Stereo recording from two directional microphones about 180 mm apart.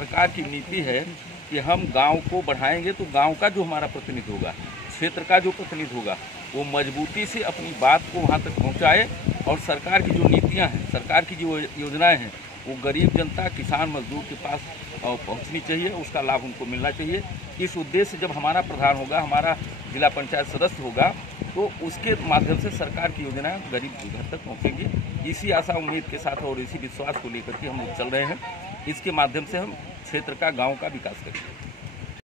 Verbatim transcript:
सरकार की नीति है कि हम गांव को बढ़ाएंगे तो गांव का जो हमारा प्रतिनिधि होगा, क्षेत्र का जो प्रतिनिधि होगा, वो मजबूती से अपनी बात को वहां तक पहुंचाए और सरकार की जो नीतियां हैं, सरकार की जो योजनाएं हैं, वो गरीब जनता, किसान, मजदूर के पास पहुंचनी चाहिए, उसका लाभ उनको मिलना चाहिए। इस उद्देश्य जब हमारा प्रधान होगा, हमारा जिला पंचायत सदस्य होगा, तो उसके माध्यम से सरकार की योजनाएं गरीब घर तक पहुंचेंगी। इसी आशा उम्मीद के साथ और इसी विश्वास को लेकर के हम लोग चल रहे हैं। इसके माध्यम से हम क्षेत्र का, गांव का विकास करेंगे।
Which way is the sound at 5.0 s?
15° left (ahead or behind).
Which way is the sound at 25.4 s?
15° left (ahead or behind).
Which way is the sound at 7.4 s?
10° left (ahead or behind).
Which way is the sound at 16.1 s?
15° left (ahead or behind).